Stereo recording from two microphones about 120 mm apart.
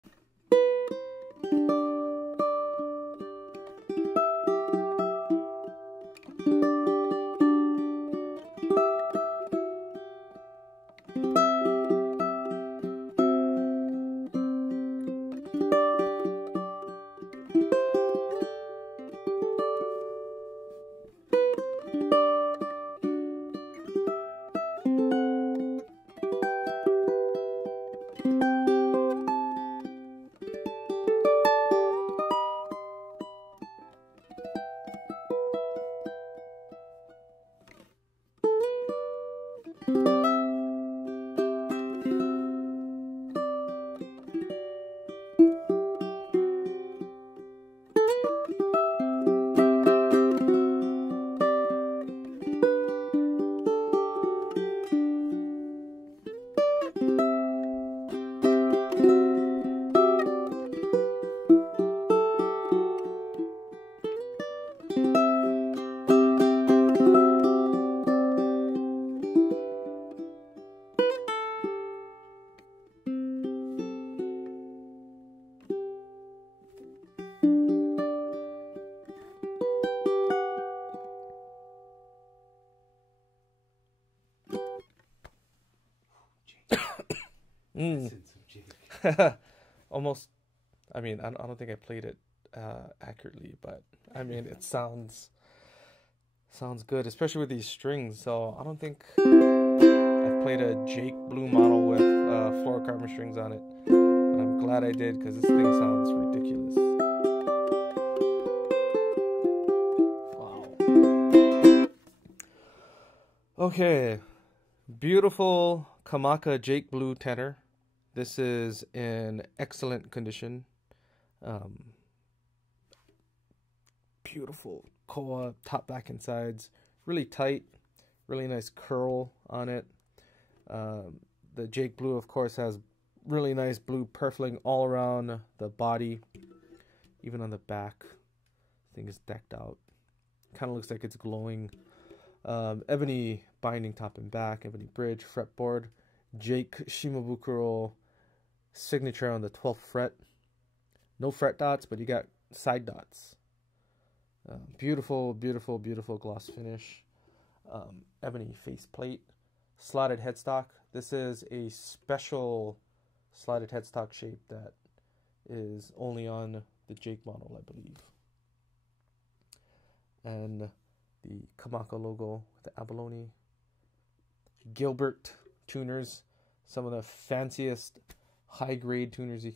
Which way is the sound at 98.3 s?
Centre (ahead or behind).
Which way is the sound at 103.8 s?
5° left (ahead or behind).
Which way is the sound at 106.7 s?
15° right (ahead or behind).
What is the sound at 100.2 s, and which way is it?
Speech, 5° left (ahead or behind).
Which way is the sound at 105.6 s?
10° left (ahead or behind).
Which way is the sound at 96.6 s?
15° left (ahead or behind).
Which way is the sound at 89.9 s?
10° left (ahead or behind).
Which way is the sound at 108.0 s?
5° right (ahead or behind).